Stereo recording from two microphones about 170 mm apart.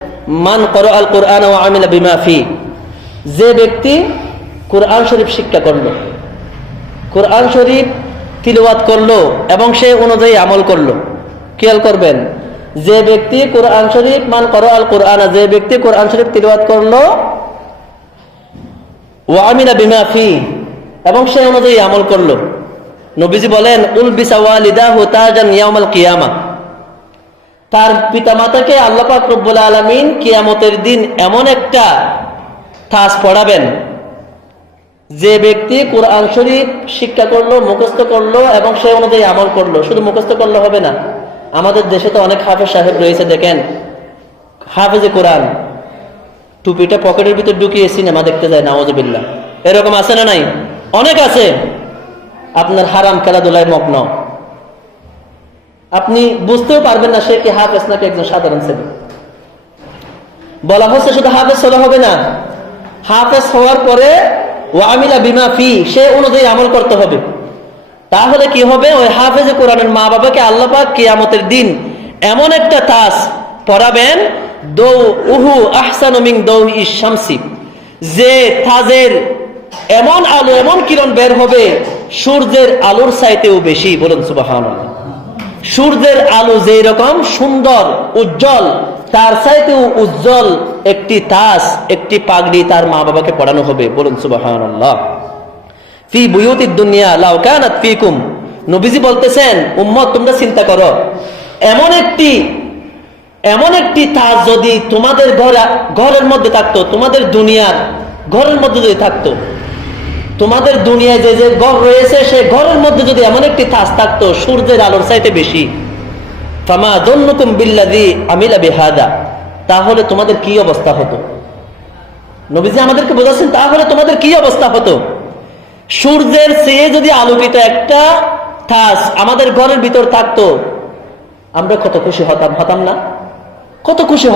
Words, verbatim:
মান ক্বারাআল কুরআন ওয়া আমিলা বিমা ফি, যে ব্যক্তি কুরআন শরীফ শিক্ষা করলো, কুরআন শরীফ তিলাওয়াত করলো এবং সে অনুযায়ী আমল করলো। খেয়াল করবেন, যে ব্যক্তি কুরআন শরীফ মান ক্বারাআল কুরআন, যে ব্যক্তি কুরআন শরীফ তিলাওয়াত করলো, ওয়া আমিলা বিমা ফি, এবং সে অনুযায়ী আমল করলো। নবীজি বলেন উলবিসা ওয়ালিদাহু তাজান ইয়াউমাল কিয়ামাহ, তার পিতামাতাকে আল্লাহ পাক রব্বুল আলামিন কিয়ামতের দিন এমন একটা তাজ পড়াবেন। যে ব্যক্তি কুরআন শরীফ শিক্ষা করলো, মুখস্থ করলো এবং সে অনুযায়ী আমল করলো। শুধু মুখস্থ করলে হবে না, আমাদের দেশে তো অনেক হাফেজ সাহেব রয়েছে, দেখেন হাফেজে কোরআন, টুপিটা পকেটের ভিতর ঢুকিয়ে সিনেমা দেখতে যায়, নাউযুবিল্লাহ। এরকম আছে না নাই? অনেক আছে। আপনার হারাম খেলাধুলায় মগ্ন, আপনি বুঝতেও পারবেন না সে কি হাফেজ নাকি একজন সাধারণ ছেলে। বলা হচ্ছে শুধু হাফেজ হলে হবে না, হাফেজ হওয়ার পরে ওয়া আমিলা বিমা ফি, সে অনুযায়ী আমল করতে হবে। তাহলে কি হবে? ওই হাফেজে কোরআনের মা বাবাকে আল্লাহ পাক কিয়ামতের দিন এমন একটা তাজ পরাবেন, দৌ উহু আহসানু মিন দাউই শামসি, যে তাজের এমন আলো, এমন কিরণ বের হবে সূর্যের আলোর চাইতেও বেশি। বলুন সুবহানাল্লাহ। সূর্যের আলো যেই রকম সুন্দর উজ্জ্বল, তার চাইতেও উজ্জ্বল একটি তাজ, একটি পাগড়ি তার মা বাবাকে পড়ানো হবে। বলুন সুবহানাল্লাহ। ফি বুয়ুতিদ দুনিয়া লাউ কানাত ফিকুম, নবীজি বলতেছেন উম্মত তোমরা চিন্তা করো, এমন একটি এমন একটি তাজ যদি তোমাদের ঘরে ঘরের মধ্যে থাকতো, তোমাদের দুনিয়ার ঘরের মধ্যে যদি থাকতো, তোমাদের দুনিয়ায় যে যে ঘর রয়েছে সেই ঘরের মধ্যে যদি এমন একটি তাজ থাকতো সূর্যের আলোর চাইতে বেশি, ফামা যন্নুকুম বিল্লাযী আমিলা বিহাদা, তাহলে তোমাদের কি অবস্থা হতো? নবীজি আমাদেরকে বোঝাচ্ছেন তাহলে তোমাদের কি অবস্থা হতো। সূর্যের চেয়ে যদি আলোকিত একটা তাজ আমাদের ঘরের ভিতর থাকতো, আমরা কত খুশি হতাম হতাম না? কত খুশি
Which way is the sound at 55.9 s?
40° left (ahead or behind).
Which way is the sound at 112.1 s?
35° left (ahead or behind).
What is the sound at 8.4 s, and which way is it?
A man's voice, 30° left (ahead or behind).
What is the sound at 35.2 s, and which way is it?
A woman's voice, 40° left (ahead or behind).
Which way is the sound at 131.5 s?
40° left (ahead or behind).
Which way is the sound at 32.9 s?
35° left (ahead or behind).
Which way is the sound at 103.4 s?
40° left (ahead or behind).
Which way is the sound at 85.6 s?
40° left (ahead or behind).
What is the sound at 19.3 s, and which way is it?
A man's voice, 35° left (ahead or behind).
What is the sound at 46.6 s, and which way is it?
A man's voice, 40° left (ahead or behind).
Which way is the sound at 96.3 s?
30° left (ahead or behind).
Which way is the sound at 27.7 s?
35° left (ahead or behind).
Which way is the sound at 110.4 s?
40° left (ahead or behind).